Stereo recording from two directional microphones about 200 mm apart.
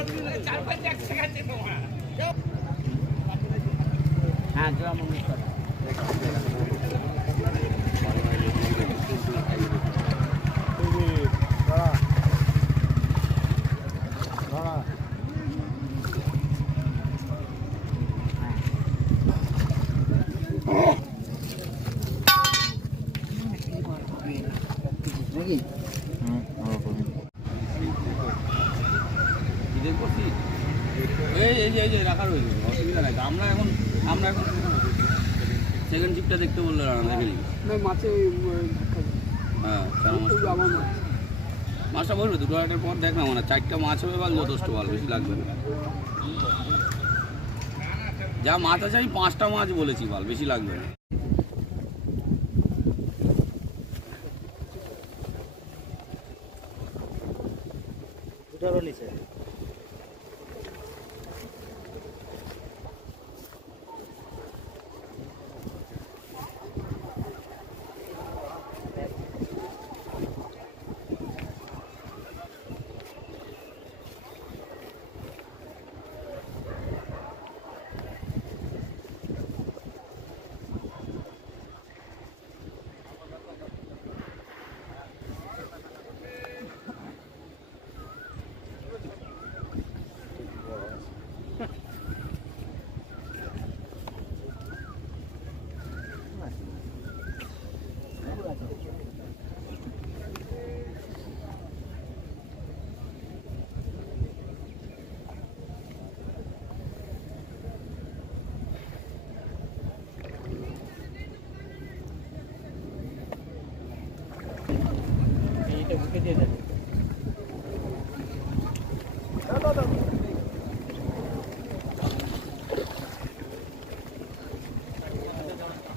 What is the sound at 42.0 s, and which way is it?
Speech, 30° right (ahead or behind).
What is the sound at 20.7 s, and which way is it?
Dog, 35° right (ahead or behind).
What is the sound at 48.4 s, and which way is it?
Speech, 30° right (ahead or behind).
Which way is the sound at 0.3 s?
30° right (ahead or behind).